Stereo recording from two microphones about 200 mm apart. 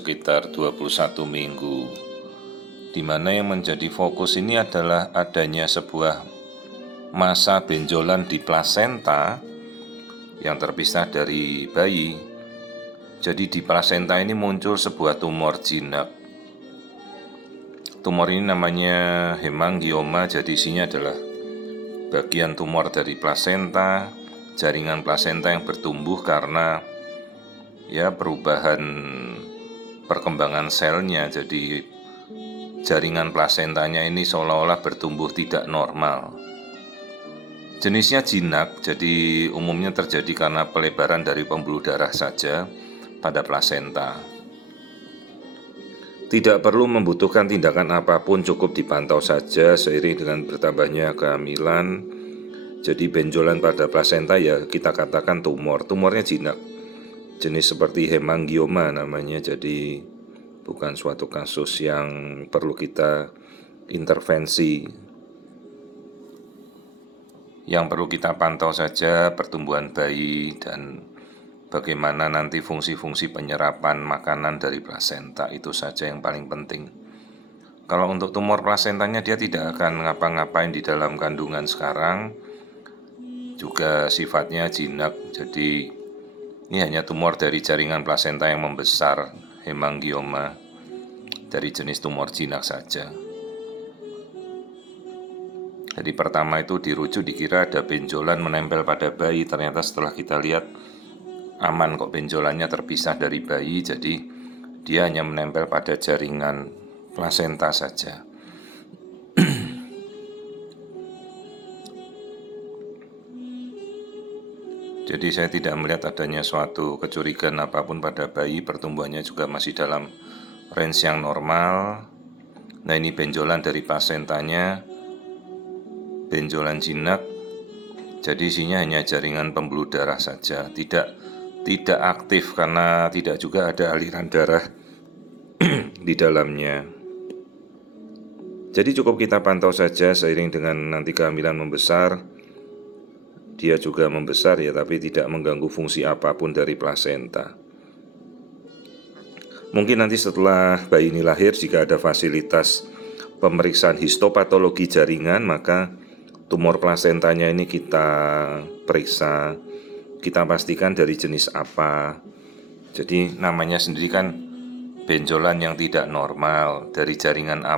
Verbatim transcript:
sekitar dua puluh satu minggu, di mana yang menjadi fokus ini adalah adanya sebuah massa benjolan di plasenta yang terpisah dari bayi. Jadi di plasenta ini muncul sebuah tumor jinak. Tumor ini namanya hemangioma, jadi isinya adalah bagian tumor dari plasenta, jaringan plasenta yang bertumbuh karena ya perubahan perkembangan selnya. Jadi jaringan plasentanya ini seolah-olah bertumbuh tidak normal. Jenisnya jinak, jadi umumnya terjadi karena pelebaran dari pembuluh darah saja pada plasenta. Tidak perlu membutuhkan tindakan apapun, cukup dipantau saja seiring dengan bertambahnya kehamilan. Jadi benjolan pada plasenta ya kita katakan tumor, tumornya jinak. Jenis seperti hemangioma namanya, jadi bukan suatu kasus yang perlu kita intervensi. Yang perlu kita pantau saja pertumbuhan bayi dan bagaimana nanti fungsi-fungsi penyerapan makanan dari plasenta, itu saja yang paling penting. Kalau untuk tumor plasentanya dia tidak akan ngapa-ngapain di dalam kandungan sekarang, juga sifatnya jinak, jadi ini hanya tumor dari jaringan plasenta yang membesar, hemangioma, dari jenis tumor jinak saja. Jadi pertama itu dirujuk, dikira ada benjolan menempel pada bayi, ternyata setelah kita lihat aman kok, benjolannya terpisah dari bayi, jadi dia hanya menempel pada jaringan plasenta saja. Jadi saya tidak melihat adanya suatu kecurigaan apapun pada bayi, pertumbuhannya juga masih dalam range yang normal. Nah ini benjolan dari plasentanya, benjolan jinak, jadi isinya hanya jaringan pembuluh darah saja, tidak tidak aktif karena tidak juga ada aliran darah di dalamnya. Jadi cukup kita pantau saja seiring dengan nanti kehamilan membesar. Dia juga membesar ya, tapi tidak mengganggu fungsi apapun dari plasenta. Mungkin nanti setelah bayi ini lahir, jika ada fasilitas pemeriksaan histopatologi jaringan, maka tumor plasentanya ini kita periksa, kita pastikan dari jenis apa. Jadi namanya sendiri kan benjolan yang tidak normal, dari jaringan apa.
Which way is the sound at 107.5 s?
15° right (ahead or behind).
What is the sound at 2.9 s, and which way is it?
Speech, 25° right (ahead or behind).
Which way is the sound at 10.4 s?
20° right (ahead or behind).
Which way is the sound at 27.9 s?
20° right (ahead or behind).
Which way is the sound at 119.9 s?
15° right (ahead or behind).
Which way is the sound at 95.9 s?
20° right (ahead or behind).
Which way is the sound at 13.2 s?
15° right (ahead or behind).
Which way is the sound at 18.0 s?
20° right (ahead or behind).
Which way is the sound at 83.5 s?
15° right (ahead or behind).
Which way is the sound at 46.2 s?
15° right (ahead or behind).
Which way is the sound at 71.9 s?
20° right (ahead or behind).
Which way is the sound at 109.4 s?
10° right (ahead or behind).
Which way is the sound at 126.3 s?
15° right (ahead or behind).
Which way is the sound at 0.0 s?
25° right (ahead or behind).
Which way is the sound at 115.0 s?
20° right (ahead or behind).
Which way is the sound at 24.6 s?
20° right (ahead or behind).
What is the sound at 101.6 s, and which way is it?
Speech, 20° right (ahead or behind).